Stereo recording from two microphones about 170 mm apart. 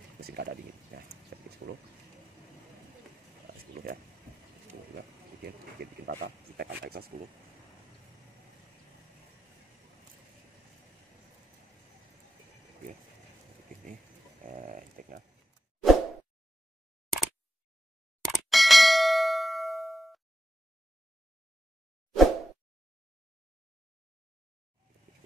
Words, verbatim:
mesin keadaan dingin. Nah, saya bikin sepuluh. Nah, sepuluh ya. sepuluh juga bikin bikin bikin rata, kita anti exhaust sepuluh. Oke. Oke, ini eh intake-nya.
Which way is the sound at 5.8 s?
75° right (ahead or behind).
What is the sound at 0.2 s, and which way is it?
Speech, 65° right (ahead or behind).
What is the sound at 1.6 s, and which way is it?
Speech, 85° right.